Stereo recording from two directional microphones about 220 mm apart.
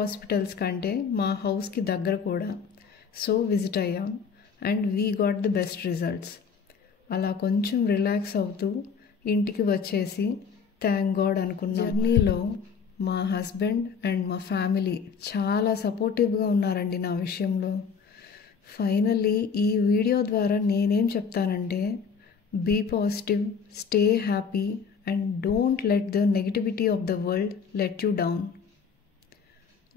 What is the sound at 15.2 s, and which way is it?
Speech, 50° left (ahead or behind).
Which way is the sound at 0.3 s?
45° left (ahead or behind).